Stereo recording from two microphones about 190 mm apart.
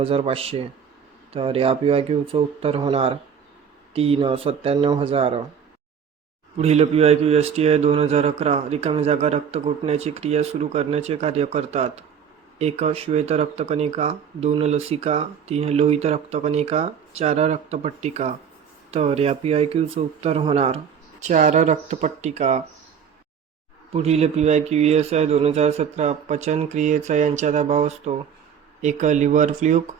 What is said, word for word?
हजार पाचशे. तर या पी वाय क्यूचं उत्तर होणार तीन सत्त्याण्णव हजार. पुढील P Y Q S T I दोन हजार अकरा रिकामी जागा रक्त गोठण्याची क्रिया सुरू करण्याचे कार्य करतात. एक श्वेत रक्तकणिका, दोन लसिका, तीन लोहित रक्तकणिका, चार रक्तपट्टिका. तर या पी वाय क्यूचं उत्तर होणार चार रक्तपट्टिका. पुढील P Y Q S I दोन हजार सतरा पचन क्रियेचा यांच्यात अभाव असतो. एक लिव्हर फ्ल्यूक,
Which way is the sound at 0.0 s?
30° right (ahead or behind).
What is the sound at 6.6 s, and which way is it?
Speech, 35° right (ahead or behind).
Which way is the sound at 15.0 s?
35° right (ahead or behind).